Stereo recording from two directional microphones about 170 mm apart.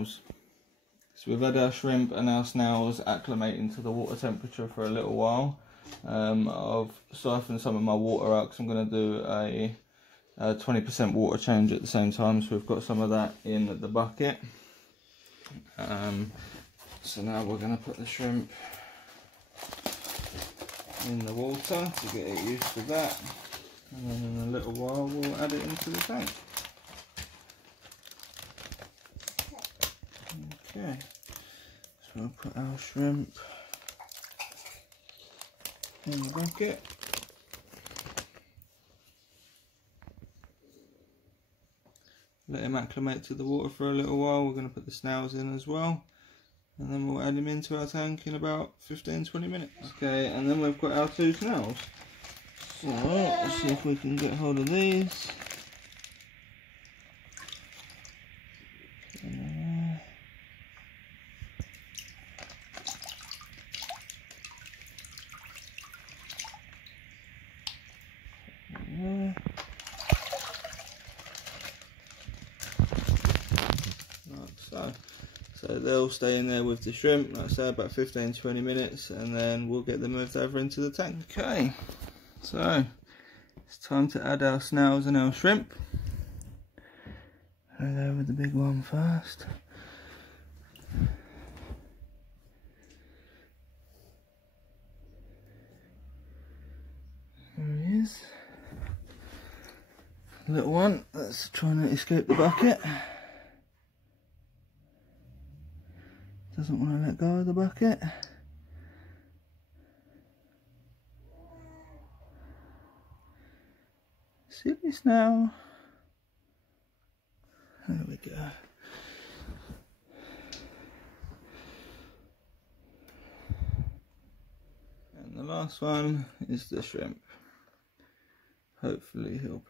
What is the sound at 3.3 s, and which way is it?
Speech, 20° left (ahead or behind).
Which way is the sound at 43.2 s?
25° left (ahead or behind).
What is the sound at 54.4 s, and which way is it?
Speech, 40° left (ahead or behind).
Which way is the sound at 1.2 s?
40° left (ahead or behind).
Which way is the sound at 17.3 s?
20° left (ahead or behind).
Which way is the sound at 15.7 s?
15° left (ahead or behind).